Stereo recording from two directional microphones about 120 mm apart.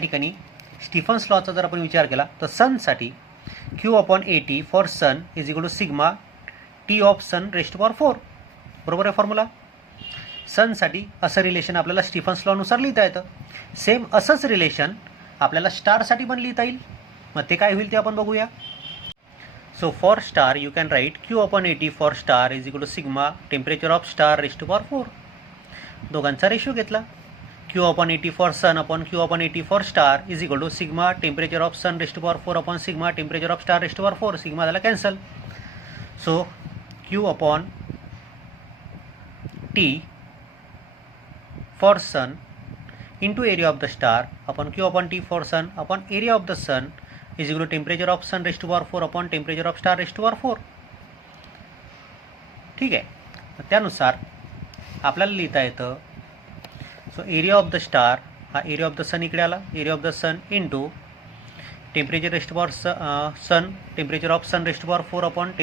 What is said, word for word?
ठिकाणी स्टीफन्स लॉचा जर आपण विचार केला तर सनसाठी Q upon A T for sun is equal to sigma T of sun rest power four. बरोबर आहे फॉर्म्युला. सनसाठी असं रिलेशन आपल्याला स्टीफन्स लॉनुसार लिहिता येतं. सेम असंच रिलेशन आपल्याला स्टारसाठी पण लिहिता येईल. मग ते काय होईल ते आपण बघूया. So for star you can write Q upon A T for star is equal to sigma temperature of star rest to power four. दोघांचा रेशो घेतला. Q upon A T for sun upon Q upon A T for star is equal to sigma temperature of sun rest to power four upon sigma temperature of star rest to power four. Sigma झाला cancel. So Q upon T for sun into area of the star upon q upon t for sun upon area of the sun is equal to temperature of sun raised to power four upon temperature of star raised to power four. ठीक आहे. त्यानुसार आपल्याला लिहिता येतं so area of the star हा area of the सन इकडे आला. Area of the sun into temperature rest to power sun temperature of sun rest to power four upon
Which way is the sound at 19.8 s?
20° right (ahead or behind).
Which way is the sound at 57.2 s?
20° right (ahead or behind).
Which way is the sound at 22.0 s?
20° right (ahead or behind).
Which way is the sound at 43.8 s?
20° right (ahead or behind).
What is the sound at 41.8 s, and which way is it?
Speech, 15° right (ahead or behind).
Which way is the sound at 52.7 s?
20° right (ahead or behind).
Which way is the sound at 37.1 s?
20° right (ahead or behind).